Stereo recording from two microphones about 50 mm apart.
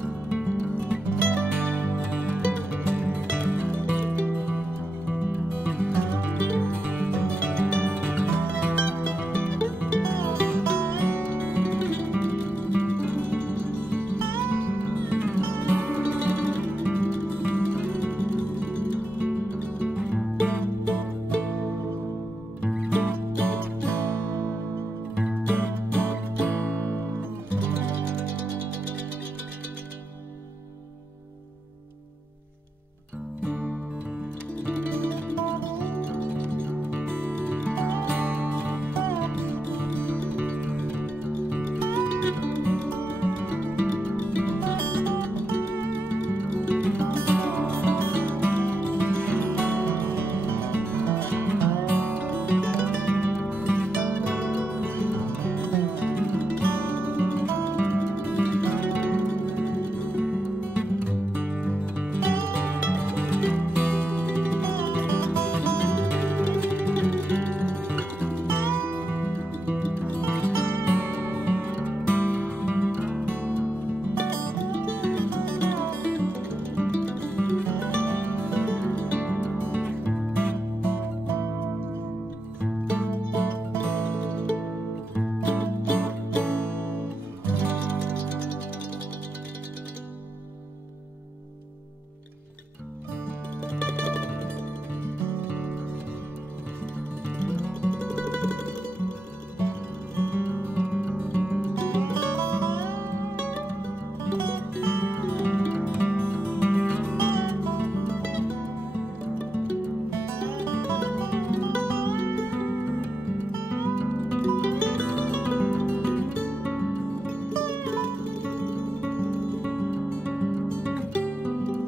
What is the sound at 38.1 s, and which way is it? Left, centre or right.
Music, right.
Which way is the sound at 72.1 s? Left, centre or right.
Right.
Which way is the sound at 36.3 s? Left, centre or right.
Right.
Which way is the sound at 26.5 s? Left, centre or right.
Right.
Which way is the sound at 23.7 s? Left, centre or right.
Right.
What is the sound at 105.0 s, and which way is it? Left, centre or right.
Music, right.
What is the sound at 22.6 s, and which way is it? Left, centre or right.
Music, right.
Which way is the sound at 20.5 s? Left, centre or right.
Right.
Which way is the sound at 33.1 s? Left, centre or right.
Right.